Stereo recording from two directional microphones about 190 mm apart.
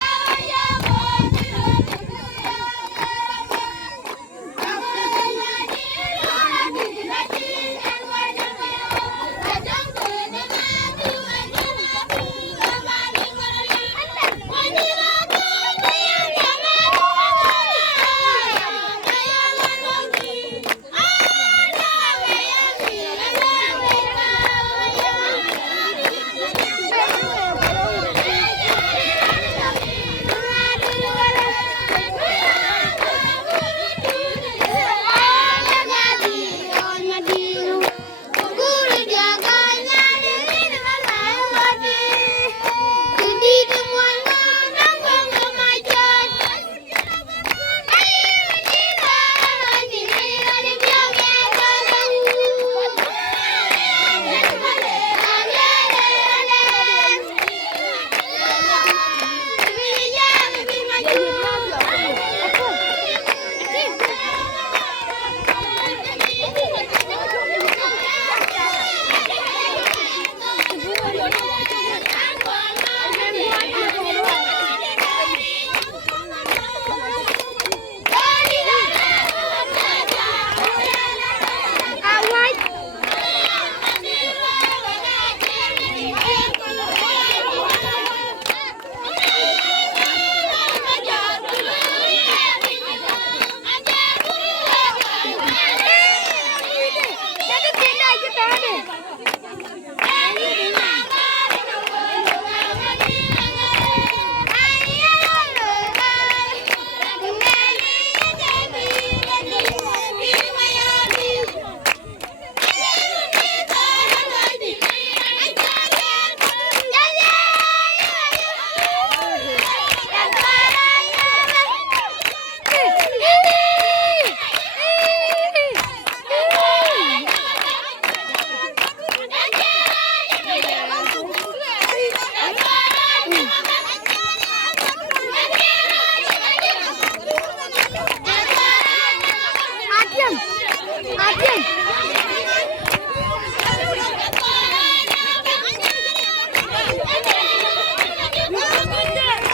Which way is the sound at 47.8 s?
40° left (ahead or behind).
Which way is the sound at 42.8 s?
30° left (ahead or behind).